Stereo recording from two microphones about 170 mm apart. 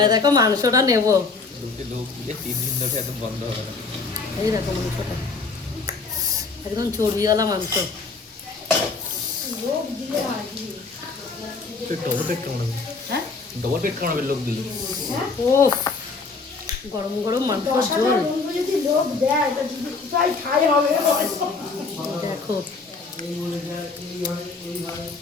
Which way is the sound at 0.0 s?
25° right (ahead or behind).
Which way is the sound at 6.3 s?
20° right (ahead or behind).